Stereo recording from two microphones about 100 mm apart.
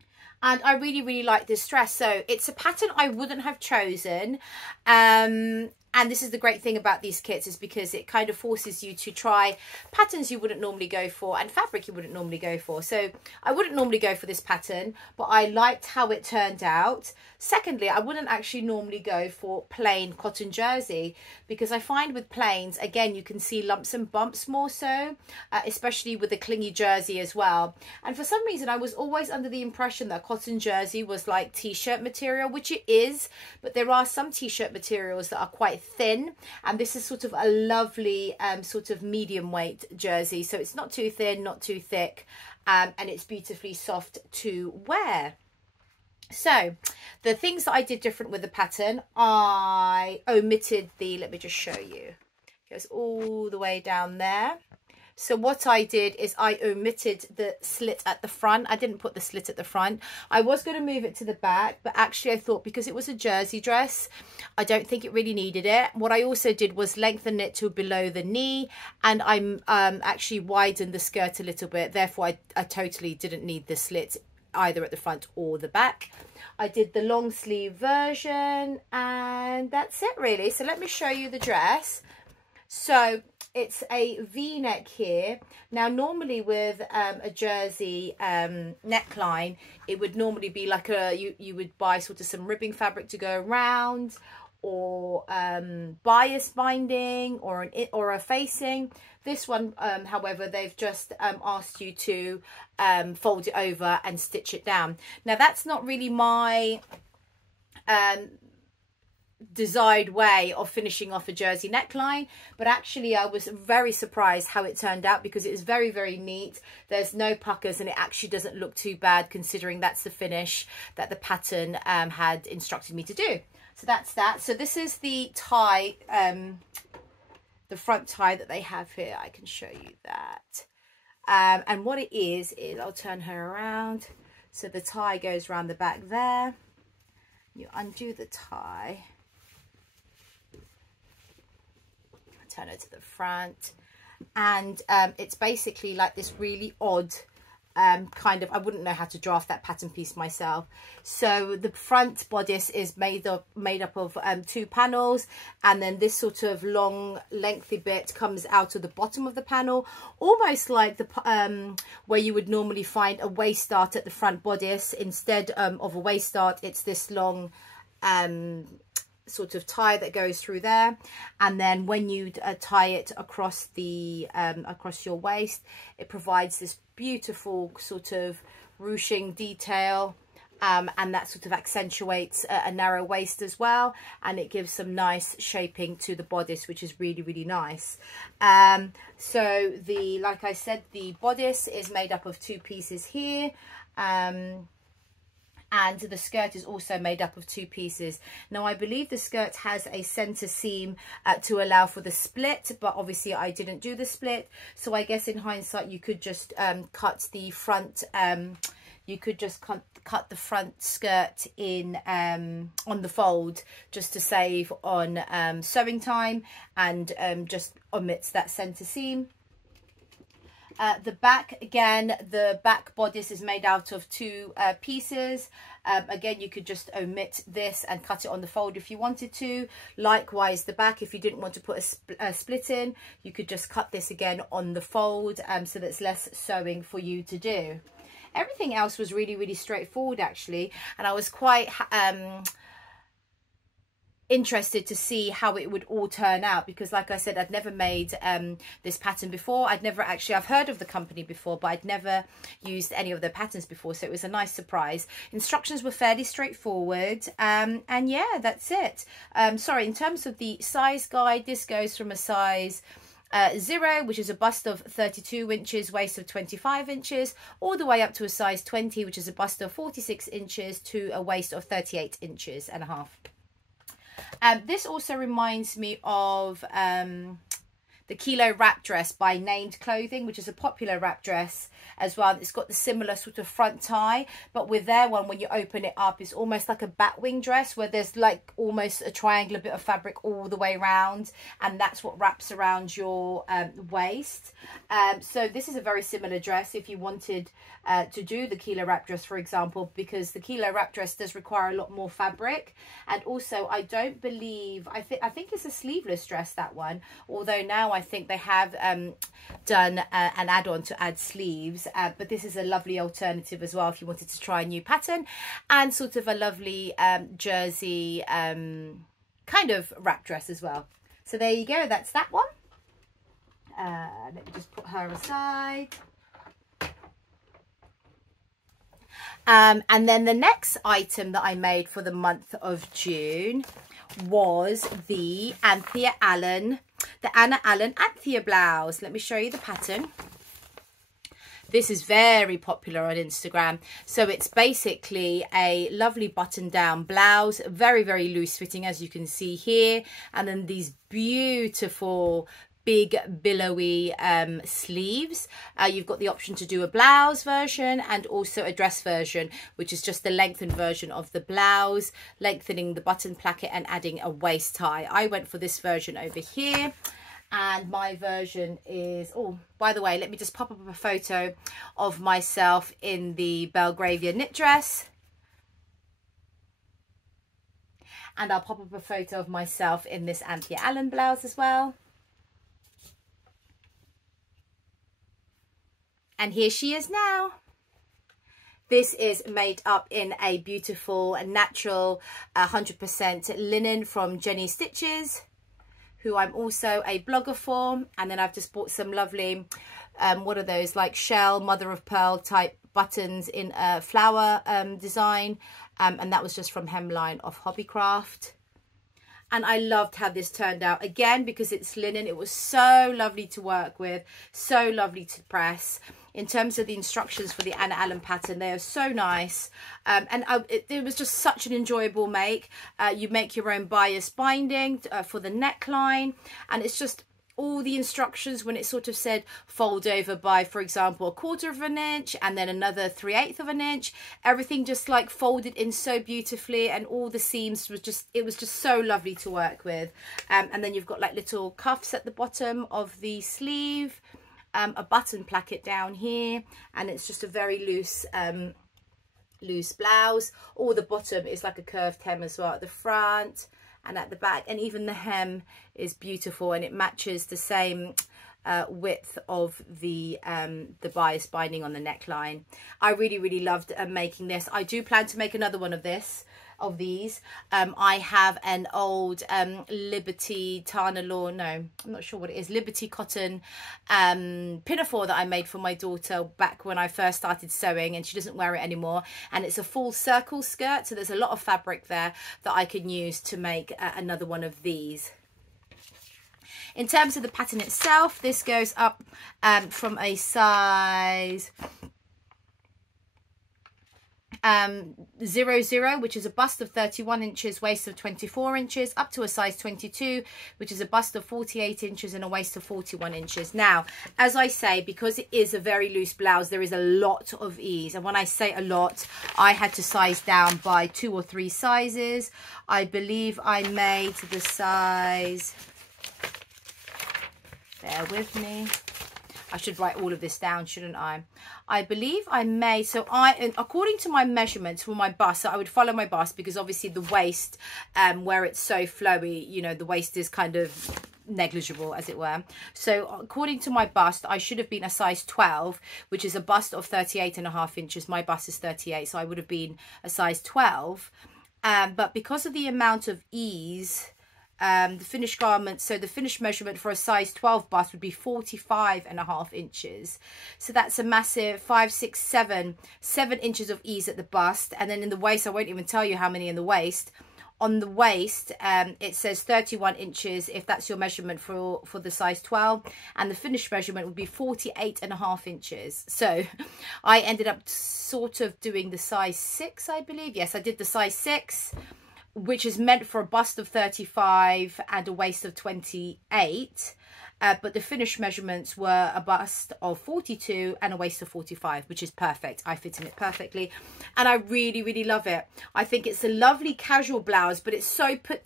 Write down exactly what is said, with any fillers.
And I really, really like this dress. So it's a pattern I wouldn't have chosen. Um, and this is the great thing about these kits, is because it kind of forces you to try patterns you wouldn't normally go for and fabric you wouldn't normally go for. So I wouldn't normally go for this pattern, but I liked how it turned out. Secondly, I wouldn't actually normally go for plain cotton jersey, because I find with plains, again, you can see lumps and bumps more so, uh, especially with the clingy jersey as well. And for some reason, I was always under the impression that cotton jersey was like t-shirt material, which it is, but there are some t-shirt materials that are quite thin, and this is sort of a lovely um, sort of medium weight jersey. So it's not too thin, not too thick, um, and it's beautifully soft to wear. So the things that I did different with the pattern, I omitted the, let me just show you, it goes all the way down there. So what I did is I omitted the slit at the front. I didn't put the slit at the front. I was going to move it to the back, but actually I thought because it was a jersey dress, I don't think it really needed it. What I also did was lengthen it to below the knee, and I'm um, actually widened the skirt a little bit. Therefore, I, I totally didn't need the slit either at the front or the back. I did the long sleeve version, and that's it really. So let me show you the dress. So it's a V-neck here. Now normally with um, a jersey um, neckline, it would normally be like a, you, you would buy sort of some ribbing fabric to go around, or um, bias binding, or an or a facing. This one, um, however, they've just um, asked you to um, fold it over and stitch it down. Now that's not really my um, desired way of finishing off a jersey neckline, but actually I was very surprised how it turned out, because it is very, very neat. There's no puckers, and it actually doesn't look too bad considering that's the finish that the pattern um, had instructed me to do. So that's that. So this is the tie, um, the front tie that they have here. I can show you that. Um, and what it is, is I'll turn her around. So the tie goes around the back there. You undo the tie. Turn her to the front. And um, it's basically like this really odd um kind of, I wouldn't know how to draft that pattern piece myself. So the front bodice is made up made up of um two panels, and then this sort of long lengthy bit comes out of the bottom of the panel, almost like the um where you would normally find a waist start at the front bodice. Instead um of a waist start, it's this long um sort of tie that goes through there, and then when you uh, tie it across the um across your waist, it provides this beautiful sort of ruching detail, um and that sort of accentuates a, a narrow waist as well, and it gives some nice shaping to the bodice, which is really, really nice. Um so the like I said, the bodice is made up of two pieces here, um and the skirt is also made up of two pieces. Now I believe the skirt has a center seam uh, to allow for the split, but obviously I didn't do the split, so I guess in hindsight you could just um, cut the front um, you could just cut, cut the front skirt in um, on the fold, just to save on um, sewing time, and um, just omits that center seam. Uh, the back, again, the back bodice is made out of two uh, pieces. Um, again, you could just omit this and cut it on the fold if you wanted to. Likewise, the back, if you didn't want to put a, sp a split in, you could just cut this again on the fold, um, so that's less sewing for you to do. Everything else was really, really straightforward, actually, and I was quite... Um, interested to see how it would all turn out, because like I said, I'd never made um this pattern before. I'd never actually I've heard of the company before, but I'd never used any of their patterns before, so it was a nice surprise. Instructions were fairly straightforward, um and yeah, that's it. Um sorry, in terms of the size guide, this goes from a size Uh, zero, which is a bust of thirty-two inches, waist of twenty-five inches, all the way up to a size twenty, which is a bust of forty-six inches to a waist of thirty-eight inches and a half. Um, this also reminds me of um, the Kilo wrap dress by Named Clothing, which is a popular wrap dress as well. It's got the similar sort of front tie, but with their one, when you open it up, it's almost like a batwing dress, where there's like almost a triangular bit of fabric all the way around, and that's what wraps around your um, waist. Um, so this is a very similar dress if you wanted uh, to do the Kilo wrap dress, for example, because the Kilo wrap dress does require a lot more fabric. And also, I don't believe, I think I think it's a sleeveless dress, that one, although now I think they have um, done uh, an add-on to add sleeves. Uh, but this is a lovely alternative as well if you wanted to try a new pattern, and sort of a lovely um, jersey um, kind of wrap dress as well. So there you go, that's that one. Uh, let me just put her aside. Um, and then the next item that I made for the month of June was the Anthea Allen, the Anna Allen Anthea blouse. Let me show you the pattern. This is very popular on Instagram. So it's basically a lovely button-down blouse, very, very loose fitting, as you can see here. And then these beautiful big billowy um, sleeves. Uh, you've got the option to do a blouse version and also a dress version, which is just the lengthened version of the blouse, lengthening the button placket and adding a waist tie. I went for this version over here. And my version is, oh, by the way, let me just pop up a photo of myself in the Belgravia knit dress. And I'll pop up a photo of myself in this Anthea Allen blouse as well. And here she is now. This is made up in a beautiful, natural, one hundred percent linen from Jenny Stitches, who I'm also a blogger for. And then I've just bought some lovely, um, what are those, like shell, mother of pearl type buttons in a flower um, design. Um, and that was just from Hemline of Hobbycraft. And I loved how this turned out. Again, because it's linen, it was so lovely to work with, so lovely to press. In terms of the instructions for the Anna Allen pattern, they are so nice. Um, and I, it, it was just such an enjoyable make. Uh, you make your own bias binding uh, for the neckline. And it's just all the instructions when it sort of said fold over by, for example, a quarter of an inch and then another three eighths of an inch. Everything just like folded in so beautifully, and all the seams was just, it was just so lovely to work with. Um, and then you've got like little cuffs at the bottom of the sleeve. Um, a button placket down here, and it's just a very loose um, loose blouse. All the bottom is like a curved hem as well at the front and at the back, and even the hem is beautiful, and it matches the same uh, width of the um, the bias binding on the neckline. I really really loved uh, making this. I do plan to make another one of this of these. um I have an old um Liberty Tana Law, no, I'm not sure what it is, Liberty cotton um pinafore that I made for my daughter back when I first started sewing, and she doesn't wear it anymore, and it's a full circle skirt, so there's a lot of fabric there that I can use to make uh, another one of these. In terms of the pattern itself, this goes up um from a size um zero zero, which is a bust of thirty-one inches, waist of twenty-four inches, up to a size twenty-two, which is a bust of forty-eight inches and a waist of forty-one inches. Now, as I say, because it is a very loose blouse, there is a lot of ease, and when I say a lot, I had to size down by two or three sizes. I believe I made the size, bear with me, I should write all of this down, shouldn't I? I believe I made, so I, according to my measurements for my bust, so I would follow my bust, because obviously the waist, um, where it's so flowy, you know, the waist is kind of negligible, as it were. So according to my bust, I should have been a size twelve, which is a bust of thirty-eight and a half inches. My bust is thirty-eight, so I would have been a size twelve. Um, but because of the amount of ease, Um, the finished garment, so the finished measurement for a size twelve bust would be forty-five and a half inches. So that's a massive five, six, seven, seven inches of ease at the bust. And then in the waist, I won't even tell you how many in the waist. On the waist, um, it says thirty-one inches if that's your measurement for, for the size twelve. And the finished measurement would be forty-eight and a half inches. So I ended up sort of doing the size six, I believe. Yes, I did the size six, which is meant for a bust of thirty-five and a waist of twenty-eight. Uh, but the finished measurements were a bust of forty-two and a waist of forty-five, which is perfect. I fit in it perfectly. And I really, really love it. I think it's a lovely casual blouse, but it's so put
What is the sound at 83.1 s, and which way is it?
A woman's voice, 15° left (ahead or behind).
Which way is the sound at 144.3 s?
35° left (ahead or behind).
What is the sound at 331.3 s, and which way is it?
Speech, 15° right (ahead or behind).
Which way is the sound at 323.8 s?
15° left (ahead or behind).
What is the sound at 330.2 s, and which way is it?
Speech, 20° right (ahead or behind).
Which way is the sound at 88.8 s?
Centre (ahead or behind).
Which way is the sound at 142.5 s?
25° left (ahead or behind).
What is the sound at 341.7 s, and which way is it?
Speech, 5° left (ahead or behind).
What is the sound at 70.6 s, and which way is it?
A woman's voice, centre (ahead or behind).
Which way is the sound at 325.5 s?
10° left (ahead or behind).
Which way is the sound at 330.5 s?
Centre (ahead or behind).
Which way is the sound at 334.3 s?
20° right (ahead or behind).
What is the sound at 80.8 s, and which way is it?
A woman's voice, 5° left (ahead or behind).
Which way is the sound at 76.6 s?
5° left (ahead or behind).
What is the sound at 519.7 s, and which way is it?
Speech, centre (ahead or behind).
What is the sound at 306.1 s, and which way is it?
A woman's voice, 10° left (ahead or behind).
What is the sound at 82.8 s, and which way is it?
A woman's voice, centre (ahead or behind).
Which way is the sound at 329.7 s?
35° right (ahead or behind).